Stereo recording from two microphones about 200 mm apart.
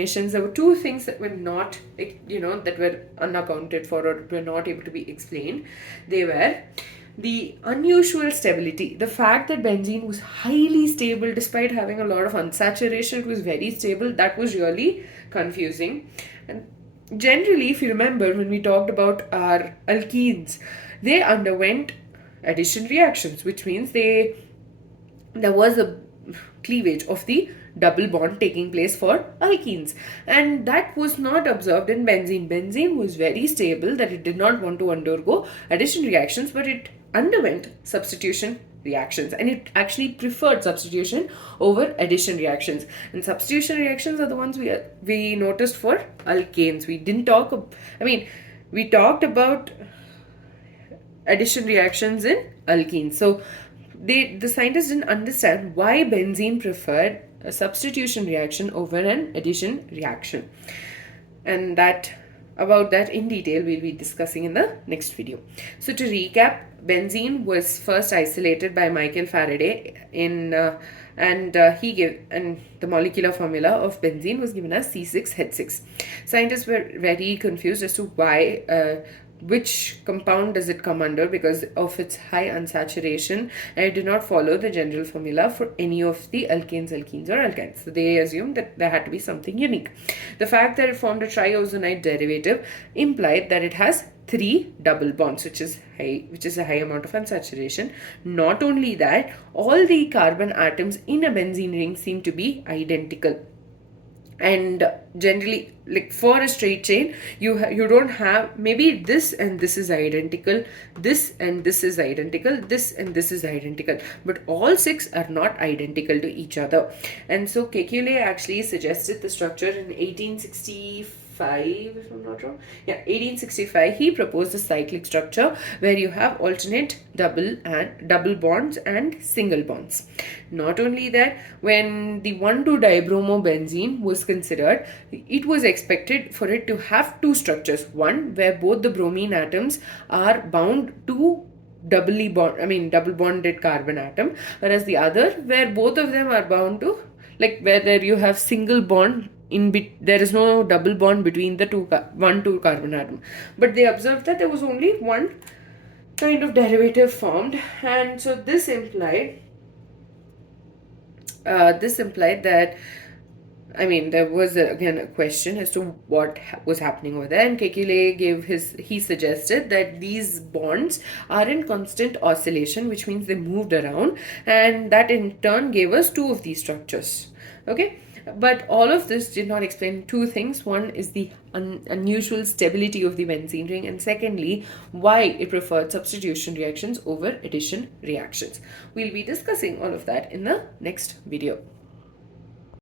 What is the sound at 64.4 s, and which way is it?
Speech, 40° right (ahead or behind).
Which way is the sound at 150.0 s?
40° right (ahead or behind).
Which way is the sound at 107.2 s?
45° right (ahead or behind).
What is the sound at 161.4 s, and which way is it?
Speech, 50° right (ahead or behind).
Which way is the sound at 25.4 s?
50° right (ahead or behind).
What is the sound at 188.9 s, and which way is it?
A woman's voice, 55° right (ahead or behind).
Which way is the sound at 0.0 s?
35° right (ahead or behind).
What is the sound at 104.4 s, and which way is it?
Speech, 50° right (ahead or behind).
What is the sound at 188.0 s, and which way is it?
A woman's voice, 45° right (ahead or behind).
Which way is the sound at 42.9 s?
40° right (ahead or behind).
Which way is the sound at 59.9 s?
45° right (ahead or behind).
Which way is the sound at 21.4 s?
45° right (ahead or behind).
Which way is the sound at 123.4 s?
55° right (ahead or behind).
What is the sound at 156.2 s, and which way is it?
A woman's voice, 55° right (ahead or behind).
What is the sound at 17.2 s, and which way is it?
Speech, 45° right (ahead or behind).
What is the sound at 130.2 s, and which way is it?
Speech, 55° right (ahead or behind).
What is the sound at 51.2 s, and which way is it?
A woman's voice, 60° right (ahead or behind).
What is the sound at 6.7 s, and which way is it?
Speech, 55° right (ahead or behind).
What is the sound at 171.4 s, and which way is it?
Speech, 35° right (ahead or behind).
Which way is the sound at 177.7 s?
55° right (ahead or behind).